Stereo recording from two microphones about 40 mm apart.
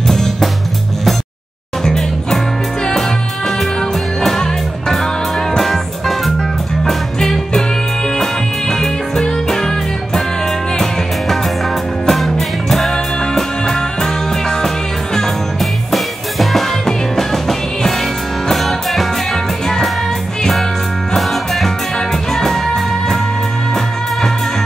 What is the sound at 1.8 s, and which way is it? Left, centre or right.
Music, centre.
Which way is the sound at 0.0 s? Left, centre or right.
Centre.